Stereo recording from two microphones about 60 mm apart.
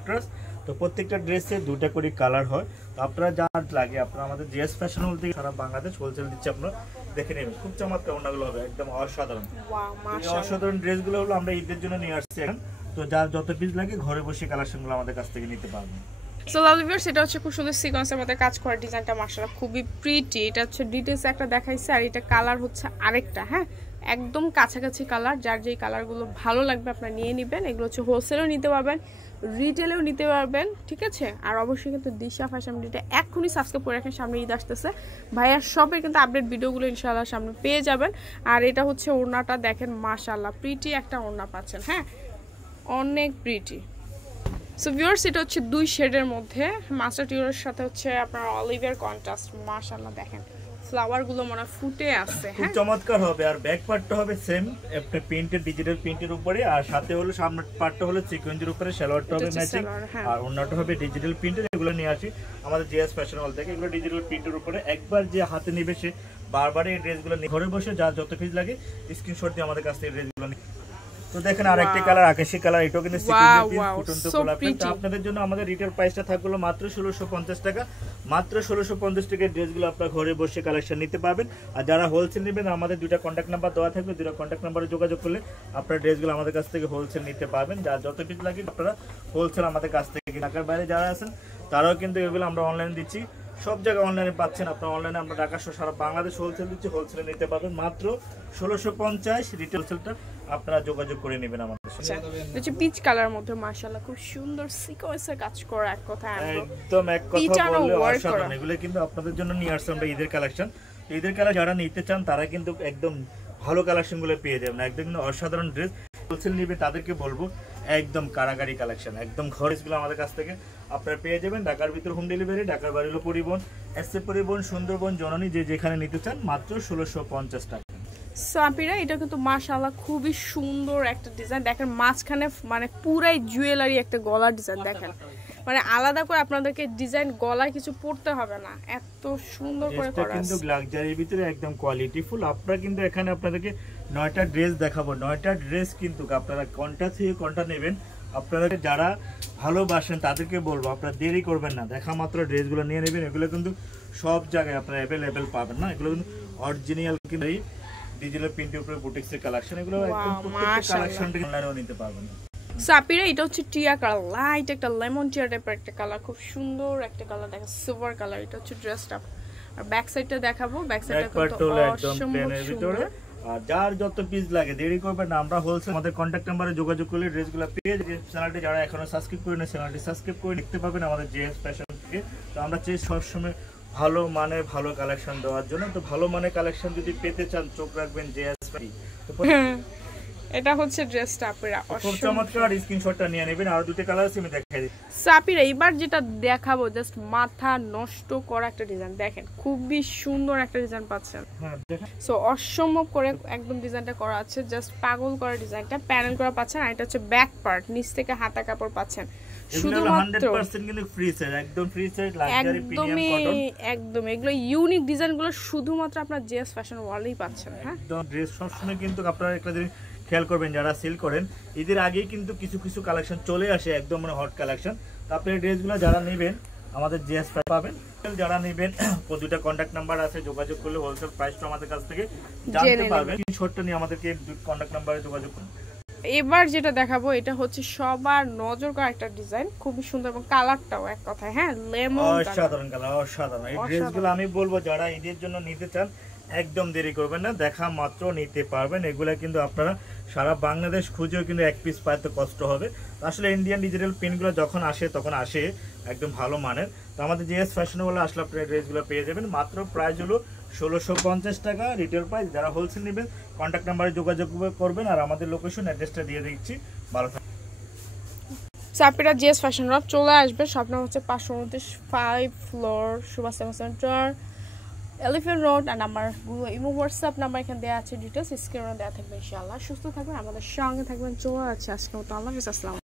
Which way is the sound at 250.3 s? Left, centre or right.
Centre.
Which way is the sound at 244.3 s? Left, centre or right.
Centre.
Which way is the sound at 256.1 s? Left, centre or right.
Centre.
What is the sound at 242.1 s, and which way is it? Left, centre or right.
Speech, centre.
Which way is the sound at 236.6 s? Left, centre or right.
Centre.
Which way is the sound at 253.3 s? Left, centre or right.
Centre.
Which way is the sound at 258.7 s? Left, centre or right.
Centre.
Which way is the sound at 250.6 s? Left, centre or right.
Right.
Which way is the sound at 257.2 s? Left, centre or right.
Centre.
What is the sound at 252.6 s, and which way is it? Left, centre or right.
Speech, right.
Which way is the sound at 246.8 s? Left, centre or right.
Centre.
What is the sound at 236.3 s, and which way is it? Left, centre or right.
Speech, centre.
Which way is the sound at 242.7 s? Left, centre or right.
Left.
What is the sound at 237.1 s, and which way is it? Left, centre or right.
Speech, centre.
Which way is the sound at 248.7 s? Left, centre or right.
Centre.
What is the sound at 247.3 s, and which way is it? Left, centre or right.
Speech, centre.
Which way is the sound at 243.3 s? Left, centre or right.
Centre.